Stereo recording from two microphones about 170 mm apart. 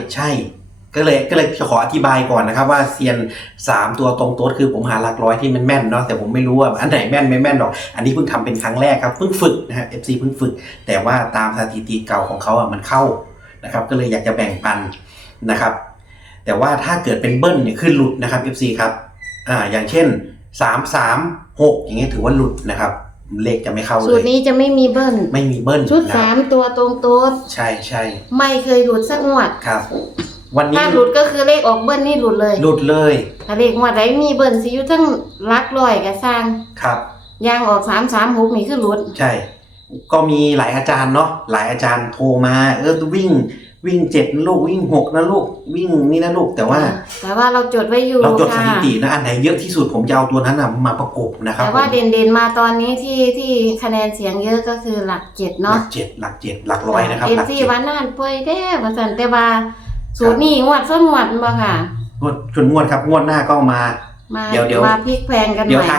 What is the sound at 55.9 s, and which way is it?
A woman's voice, centre (ahead or behind).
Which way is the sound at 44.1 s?
Centre (ahead or behind).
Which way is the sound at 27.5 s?
Centre (ahead or behind).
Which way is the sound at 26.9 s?
20° left (ahead or behind).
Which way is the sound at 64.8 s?
10° left (ahead or behind).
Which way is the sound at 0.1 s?
Centre (ahead or behind).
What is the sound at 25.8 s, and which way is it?
A woman's voice, 35° left (ahead or behind).